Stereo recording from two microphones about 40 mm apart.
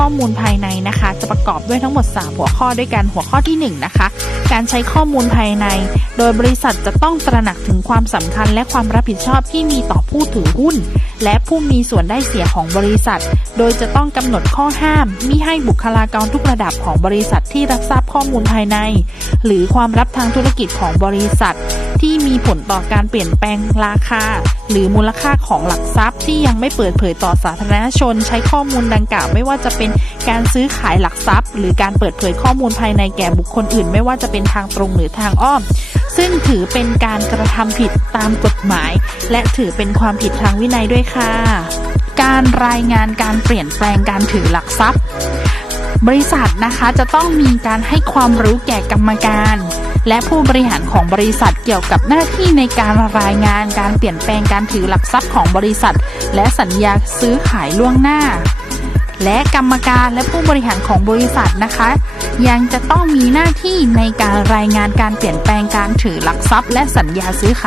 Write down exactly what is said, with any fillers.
ข้อมูลภายในนะคะจะประกอบด้วยทั้งหมดสามหัวข้อด้วยกันหัวข้อที่หนึ่งนะคะการใช้ข้อมูลภายในโดยบริษัทจะต้องตระหนักถึงความสำคัญและความรับผิดชอบที่มีต่อผู้ถือหุ้นและผู้มีส่วนได้เสียของบริษัทโดยจะต้องกำหนดข้อห้ามมิให้บุคลากรทุกระดับของบริษัทที่รับทราบข้อมูลภายในหรือความลับทางธุรกิจของบริษัทที่มีผลต่อการเปลี่ยนแปลงราคาหรือมูลค่าของหลักทรัพย์ที่ยังไม่เปิดเผยต่อสาธารณชนใช้ข้อมูลดังกล่าวไม่ว่าจะเป็นการซื้อขายหลักทรัพย์หรือการเปิดเผยข้อมูลภายในแก่บุคคลอื่นไม่ว่าจะเป็นทางตรงหรือทางอ้อมซึ่งถือเป็นการกระทำผิดตามกฎหมายและถือเป็นความผิดทางวินัยด้วยค่ะการรายงานการเปลี่ยนแปลงการถือหลักทรัพย์บริษัทนะคะจะต้องมีการให้ความรู้แก่กรรมการและผู้บริหารของบริษัทเกี่ยวกับหน้าที่ในการรายงานการเปลี่ยนแปลงการถือหลักทรัพย์ของบริษัทและสัญญาซื้อขายล่วงหน้าและกรรมการและผู้บริหารของบริษัทนะคะยังจะต้องมีหน้าที่ในการรายงานการเปลี่ยนแปลงการถือหลักทรัพย์และสัญญาซื้อขาย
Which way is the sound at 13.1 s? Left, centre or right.
Left.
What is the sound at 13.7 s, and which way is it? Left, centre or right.
Speech, centre.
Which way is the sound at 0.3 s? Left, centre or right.
Centre.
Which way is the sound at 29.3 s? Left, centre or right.
Centre.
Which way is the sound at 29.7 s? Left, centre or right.
Centre.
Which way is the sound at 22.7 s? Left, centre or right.
Centre.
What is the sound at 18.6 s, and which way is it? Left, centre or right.
Speech, centre.